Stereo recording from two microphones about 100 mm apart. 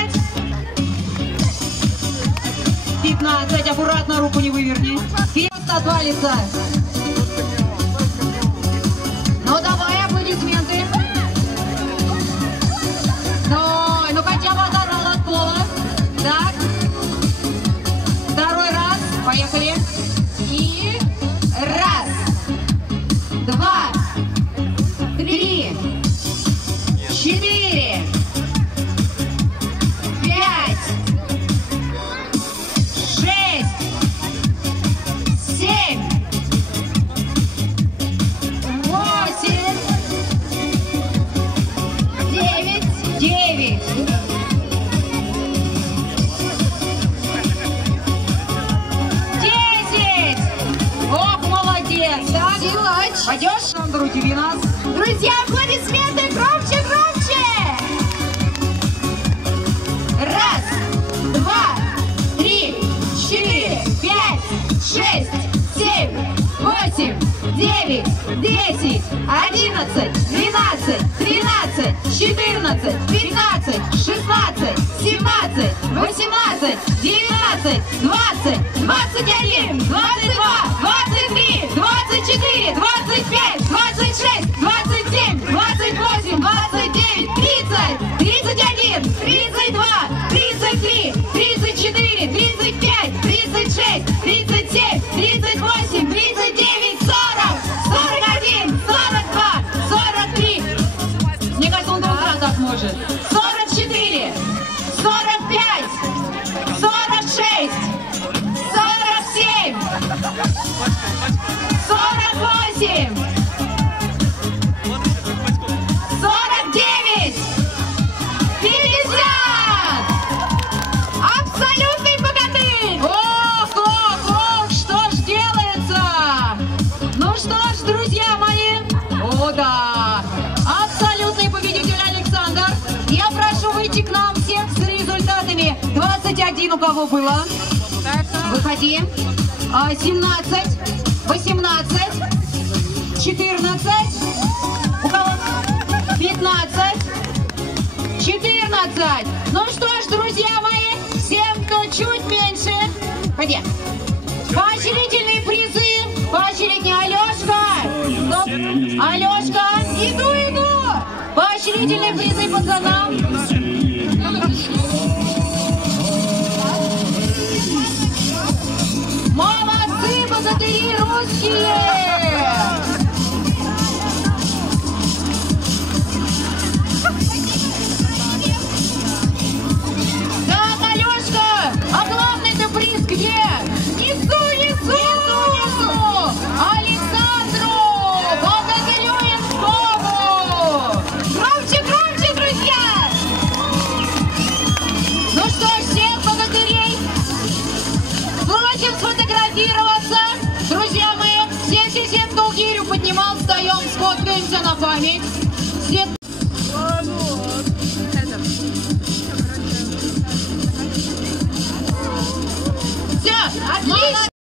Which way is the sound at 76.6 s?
15° right (ahead or behind).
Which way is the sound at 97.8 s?
15° right (ahead or behind).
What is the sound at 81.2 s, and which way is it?
Music, 15° right (ahead or behind).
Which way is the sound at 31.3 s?
40° right (ahead or behind).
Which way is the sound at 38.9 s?
40° right (ahead or behind).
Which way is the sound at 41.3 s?
40° right (ahead or behind).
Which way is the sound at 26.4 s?
40° right (ahead or behind).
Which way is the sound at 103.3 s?
20° right (ahead or behind).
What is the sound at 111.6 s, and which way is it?
Music, 20° right (ahead or behind).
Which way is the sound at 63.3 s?
25° right (ahead or behind).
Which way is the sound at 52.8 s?
45° right (ahead or behind).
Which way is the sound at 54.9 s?
25° right (ahead or behind).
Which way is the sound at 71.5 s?
20° right (ahead or behind).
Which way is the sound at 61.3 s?
30° right (ahead or behind).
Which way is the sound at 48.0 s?
45° right (ahead or behind).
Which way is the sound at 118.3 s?
20° right (ahead or behind).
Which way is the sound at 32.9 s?
40° right (ahead or behind).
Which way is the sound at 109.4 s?
20° right (ahead or behind).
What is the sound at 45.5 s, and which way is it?
Music, 45° right (ahead or behind).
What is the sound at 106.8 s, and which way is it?
Music, 20° right (ahead or behind).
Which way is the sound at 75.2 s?
20° right (ahead or behind).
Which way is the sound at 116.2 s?
20° right (ahead or behind).